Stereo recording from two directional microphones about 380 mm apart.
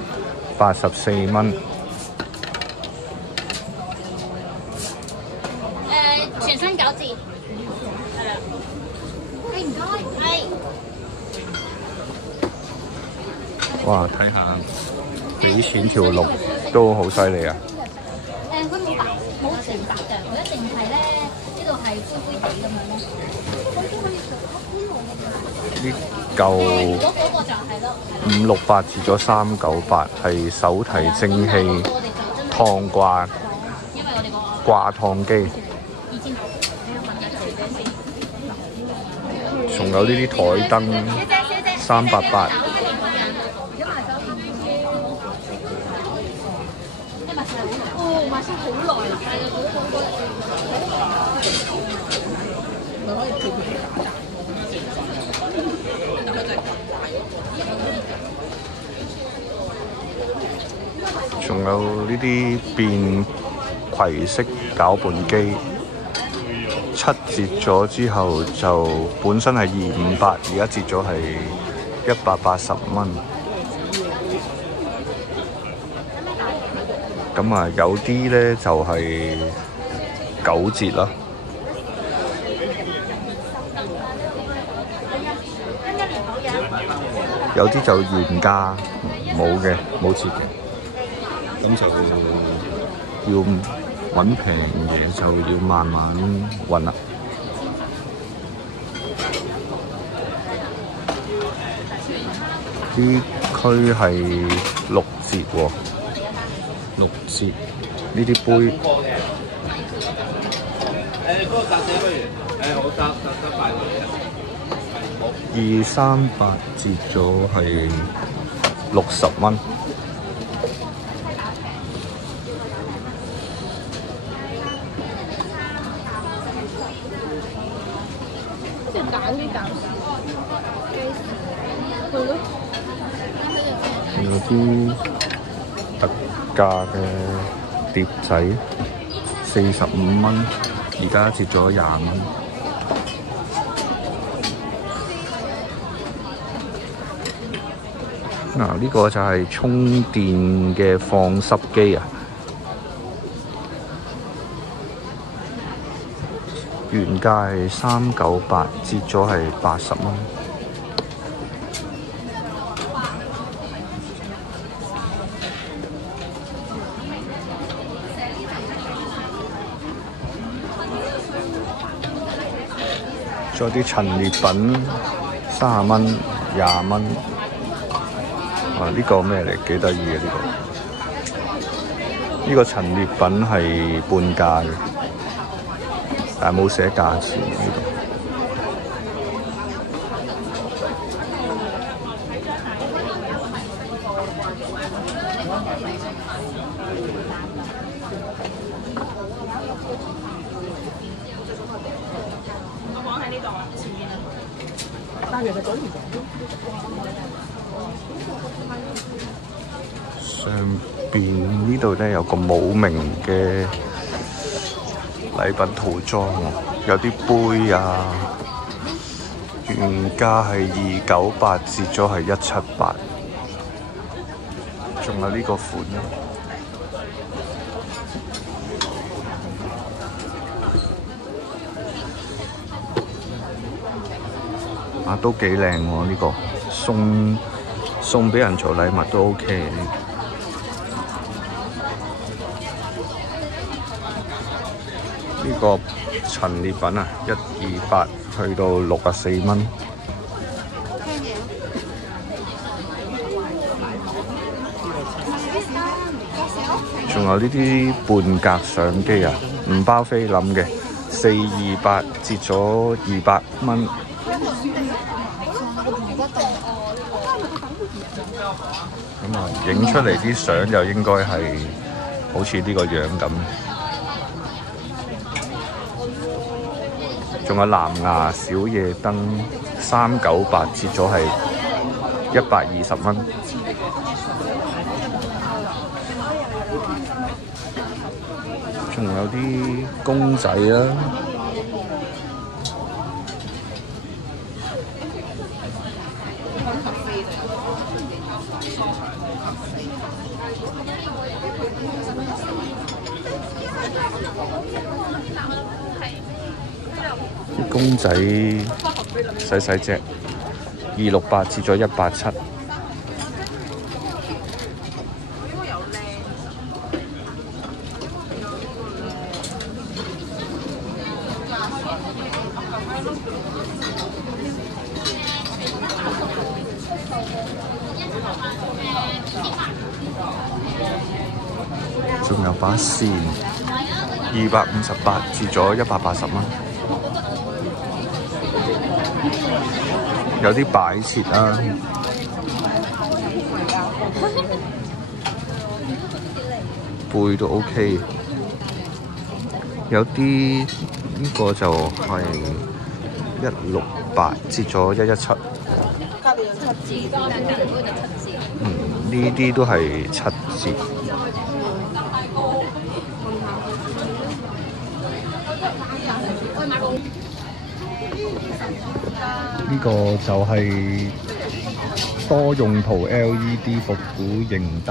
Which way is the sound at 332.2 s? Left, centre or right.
Centre.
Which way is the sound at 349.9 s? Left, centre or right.
Centre.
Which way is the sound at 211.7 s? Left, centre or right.
Centre.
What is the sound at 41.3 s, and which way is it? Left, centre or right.
Chatter, right.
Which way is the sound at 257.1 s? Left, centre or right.
Centre.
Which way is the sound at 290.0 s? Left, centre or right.
Centre.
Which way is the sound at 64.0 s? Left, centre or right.
Centre.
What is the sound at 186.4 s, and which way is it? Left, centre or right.
Speech, centre.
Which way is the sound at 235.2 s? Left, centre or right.
Centre.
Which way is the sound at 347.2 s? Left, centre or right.
Centre.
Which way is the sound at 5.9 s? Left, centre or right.
Right.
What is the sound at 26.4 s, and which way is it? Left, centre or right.
Speech, centre.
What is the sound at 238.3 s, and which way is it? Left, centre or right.
Speech, centre.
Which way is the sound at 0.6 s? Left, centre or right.
Centre.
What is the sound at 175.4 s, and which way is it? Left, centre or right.
Speech, centre.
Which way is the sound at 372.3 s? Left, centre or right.
Centre.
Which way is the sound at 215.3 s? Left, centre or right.
Centre.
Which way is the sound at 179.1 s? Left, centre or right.
Centre.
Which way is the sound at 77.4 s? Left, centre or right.
Centre.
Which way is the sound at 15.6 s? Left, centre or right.
Centre.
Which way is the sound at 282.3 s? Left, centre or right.
Centre.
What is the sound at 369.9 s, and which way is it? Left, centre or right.
Speech, centre.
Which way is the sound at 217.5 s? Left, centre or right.
Centre.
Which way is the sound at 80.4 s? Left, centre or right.
Centre.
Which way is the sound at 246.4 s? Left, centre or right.
Centre.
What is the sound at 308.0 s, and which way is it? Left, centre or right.
Speech, centre.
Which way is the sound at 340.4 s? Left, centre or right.
Centre.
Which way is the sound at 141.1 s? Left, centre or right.
Centre.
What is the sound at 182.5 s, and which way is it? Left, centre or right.
Speech, centre.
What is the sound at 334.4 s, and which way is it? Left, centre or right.
Speech, centre.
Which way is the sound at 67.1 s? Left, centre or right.
Centre.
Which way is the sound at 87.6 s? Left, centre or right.
Centre.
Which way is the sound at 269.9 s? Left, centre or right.
Centre.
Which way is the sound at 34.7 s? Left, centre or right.
Centre.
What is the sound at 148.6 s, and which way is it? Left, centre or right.
Speech, centre.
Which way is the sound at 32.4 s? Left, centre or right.
Centre.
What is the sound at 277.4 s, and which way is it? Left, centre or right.
Speech, centre.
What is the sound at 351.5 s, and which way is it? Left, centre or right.
Speech, centre.